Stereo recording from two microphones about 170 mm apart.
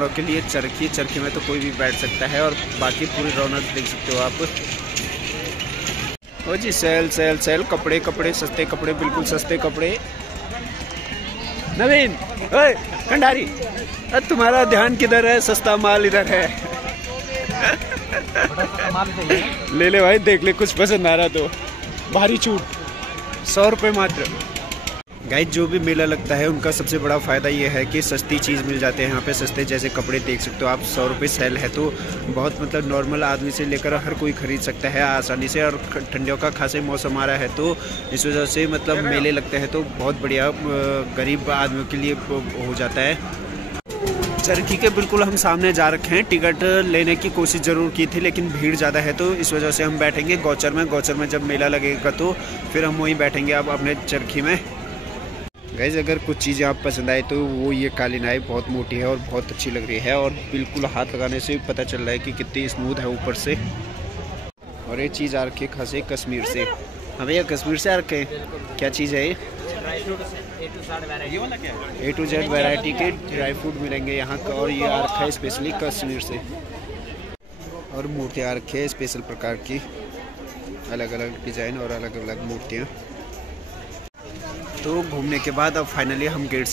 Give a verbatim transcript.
के लिए चरखी चरखी में तो कोई भी बैठ सकता है और बाकी पूरी रौनक देख सकते हो आप। ओ जी सेल सेल सेल कपड़े कपड़े सस्ते कपड़े, बिल्कुल सस्ते कपड़े। नवीन ओए खंडारी, तुम्हारा ध्यान किधर है? सस्ता माल इधर है। ले ले भाई, देख ले कुछ पसंद आ रहा तो भारी छूट सौ रुपये मात्र। गाइस जो भी मेला लगता है उनका सबसे बड़ा फ़ायदा ये है कि सस्ती चीज़ मिल जाते हैं यहाँ पे। सस्ते जैसे कपड़े देख सकते हो आप, सौ रुपये सेल है तो बहुत मतलब नॉर्मल आदमी से लेकर हर कोई ख़रीद सकता है आसानी से। और ठंडियों का खासे मौसम आ रहा है तो इस वजह से मतलब मेले लगते हैं तो बहुत बढ़िया गरीब आदमियों के लिए हो जाता है। चरखी के बिल्कुल हम सामने जा रखे हैं। टिकट लेने की कोशिश ज़रूर की थी लेकिन भीड़ ज़्यादा है तो इस वजह से हम बैठेंगे गौचर में। गौचर में जब मेला लगेगा तो फिर हम वहीं बैठेंगे अब अपने चरखी में। गाइस अगर कुछ चीज़ें आप पसंद आए तो वो ये कालीन है, बहुत मोटी है और बहुत अच्छी लग रही है और बिल्कुल हाथ लगाने से पता चल रहा है कि कितनी स्मूथ है ऊपर से। और ये चीज़ आ रखी है खासे कश्मीर से। हाँ भैया कश्मीर से आ रखे हैं। क्या चीज़ है ये? ए टू जेड वैरायटी के ड्राई फ्रूट मिलेंगे यहाँ का और ये आ रखा है स्पेशली कश्मीर से। और मूर्तियाँ आ रखी है स्पेशल प्रकार की, अलग अलग डिज़ाइन और अलग अलग मूर्तियाँ। तो घूमने के बाद अब फाइनली हम गेट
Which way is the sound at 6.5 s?
5° left (ahead or behind).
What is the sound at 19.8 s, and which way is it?
Speech, 10° left (ahead or behind).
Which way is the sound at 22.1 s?
45° left (ahead or behind).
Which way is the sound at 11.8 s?
10° right (ahead or behind).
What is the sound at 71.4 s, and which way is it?
Speech, 90° left.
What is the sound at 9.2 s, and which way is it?
Speech, 15° right (ahead or behind).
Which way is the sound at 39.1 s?
Centre (ahead or behind).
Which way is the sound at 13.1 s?
5° left (ahead or behind).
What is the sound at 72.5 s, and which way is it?
Speech, centre (ahead or behind).